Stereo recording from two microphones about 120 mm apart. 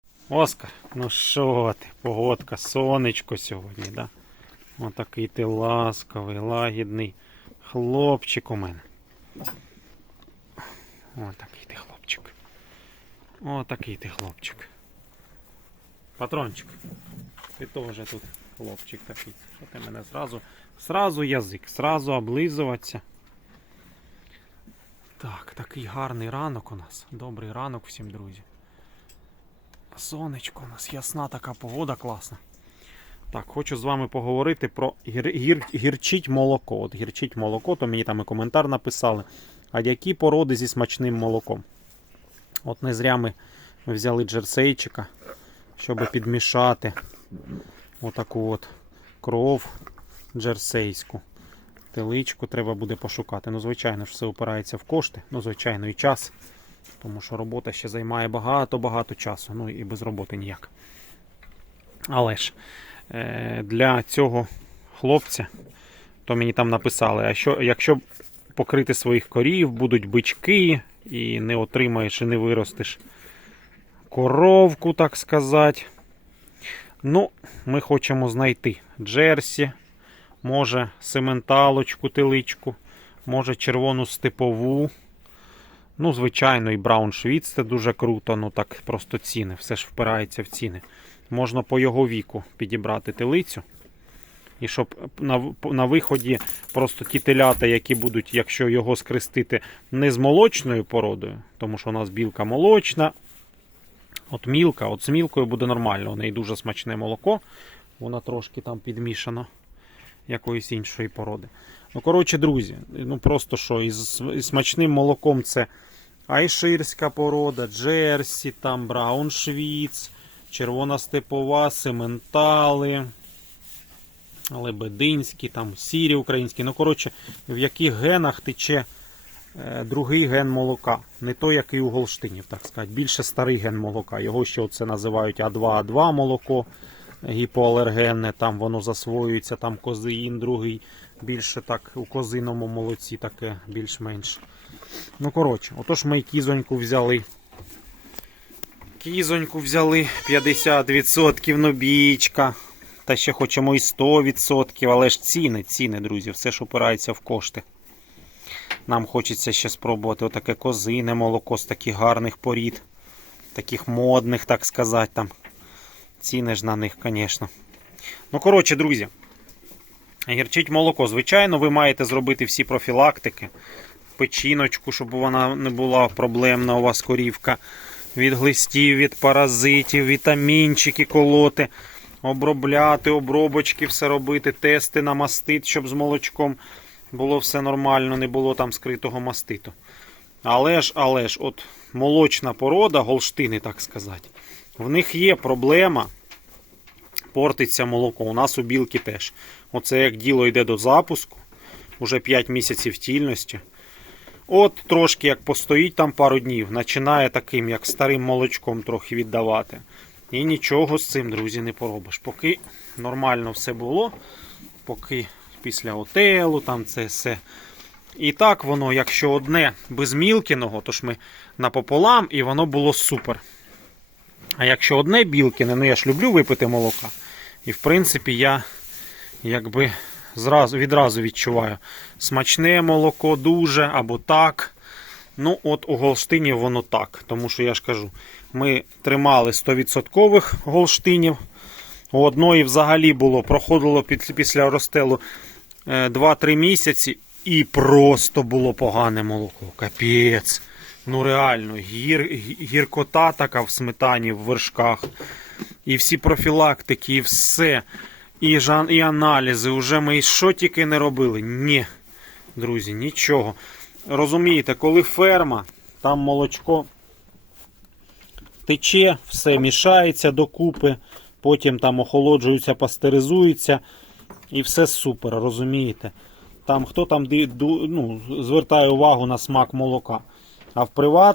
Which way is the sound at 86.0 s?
10° left (ahead or behind).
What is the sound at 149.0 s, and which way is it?
Speech, centre (ahead or behind).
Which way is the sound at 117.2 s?
30° left (ahead or behind).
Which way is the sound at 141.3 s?
25° left (ahead or behind).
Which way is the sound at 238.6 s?
15° left (ahead or behind).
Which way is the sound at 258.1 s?
20° left (ahead or behind).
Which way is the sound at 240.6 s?
15° left (ahead or behind).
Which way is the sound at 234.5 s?
10° left (ahead or behind).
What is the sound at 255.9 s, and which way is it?
Speech, 30° left (ahead or behind).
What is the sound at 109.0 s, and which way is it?
Speech, 5° right (ahead or behind).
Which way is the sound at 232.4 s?
15° left (ahead or behind).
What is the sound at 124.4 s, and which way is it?
Speech, 55° left (ahead or behind).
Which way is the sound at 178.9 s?
15° left (ahead or behind).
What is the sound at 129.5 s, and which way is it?
Speech, 30° left (ahead or behind).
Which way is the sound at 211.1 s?
Centre (ahead or behind).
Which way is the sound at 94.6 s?
5° left (ahead or behind).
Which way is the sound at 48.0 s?
25° left (ahead or behind).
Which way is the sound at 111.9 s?
40° left (ahead or behind).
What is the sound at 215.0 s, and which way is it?
Speech, 20° right (ahead or behind).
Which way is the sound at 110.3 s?
15° left (ahead or behind).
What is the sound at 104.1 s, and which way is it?
Speech, centre (ahead or behind).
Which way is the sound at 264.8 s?
25° left (ahead or behind).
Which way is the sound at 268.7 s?
65° left (ahead or behind).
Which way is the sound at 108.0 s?
45° right (ahead or behind).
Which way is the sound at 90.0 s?
15° left (ahead or behind).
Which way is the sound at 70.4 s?
10° left (ahead or behind).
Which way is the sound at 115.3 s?
30° left (ahead or behind).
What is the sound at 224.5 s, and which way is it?
Speech, 10° right (ahead or behind).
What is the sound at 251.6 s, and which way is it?
Speech, 15° left (ahead or behind).